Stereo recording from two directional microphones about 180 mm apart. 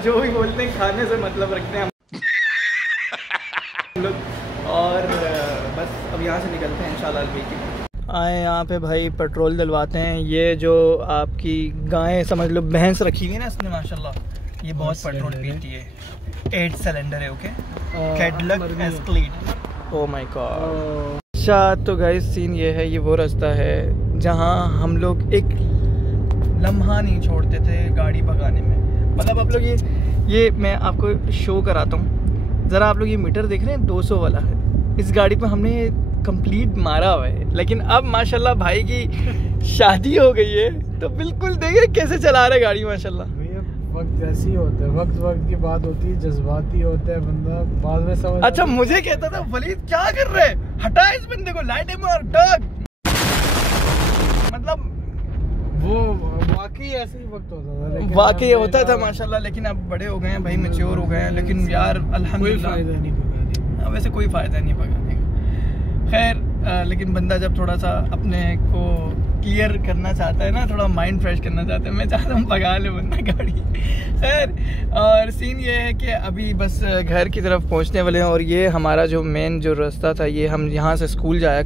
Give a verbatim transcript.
जो भी बोलते हैं खाने से मतलब रखते हैं हम लोग। और बस अब यहाँ से निकलते हैं इंशाल्लाह। आए यहाँ पे भाई पेट्रोल डलवाते हैं। ये जो आपकी गायें समझ लो, भैंस रखी हुई है ना इसने माशाल्लाह, ये बहुत पेट्रोल पीती है। एट सिलेंडर है। Okay, Cadillac Escalade. Oh my God. अच्छा तो गाइस सीन ये है, ये वो रास्ता है जहाँ हम लोग एक लम्हा नहीं छोड़ते थे गाड़ी भगाने में। मतलब आप लोग ये ये मैं आपको शो कराता हूँ ज़रा। आप लोग ये मीटर देख रहे हैं, दो सौ वाला है। इस गाड़ी पे हमने कंप्लीट मारा हुआ है, लेकिन अब माशाल्लाह भाई की शादी हो गई है तो बिल्कुल देख रहे कैसे चला रहे गाड़ी माशाल्लाह। वक्त ऐसे ही होता है, वक्त वक्त की बात होती है, जज्बाती होता है बंदा, बाद में समझ। अच्छा मुझे कहता था वलीद क्या कर रहे हैं, हटा इस बंदे को, लाइट मार डग। मतलब वो वाकई ऐसे ही वक्त होता था, वाकई होता था माशाल्लाह। लेकिन अब बड़े हो गए हैं भाई, मैच्योर हो गए हैं। लेकिन यार अल्हम्दुलिल्लाह वैसे कोई फ़ायदा नहीं भगाने का। खैर लेकिन बंदा जब थोड़ा सा अपने को क्लियर करना चाहता है ना, थोड़ा माइंड फ्रेश करना चाहता है, मैं चाहता हूँ भगा ले बंदा गाड़ी। खैर और सीन ये है कि अभी बस घर की तरफ पहुँचने वाले हैं। और ये हमारा जो मेन जो रास्ता था, ये हम यहाँ से स्कूल जाया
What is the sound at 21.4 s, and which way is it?
Speech, 10° right (ahead or behind).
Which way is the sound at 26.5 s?
5° left (ahead or behind).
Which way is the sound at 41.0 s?
Centre (ahead or behind).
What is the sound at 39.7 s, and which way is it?
Speech, 5° left (ahead or behind).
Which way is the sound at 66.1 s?
5° left (ahead or behind).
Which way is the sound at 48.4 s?
10° left (ahead or behind).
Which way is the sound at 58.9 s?
55° left (ahead or behind).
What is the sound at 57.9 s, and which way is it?
Speech, 25° left (ahead or behind).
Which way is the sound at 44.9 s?
20° left (ahead or behind).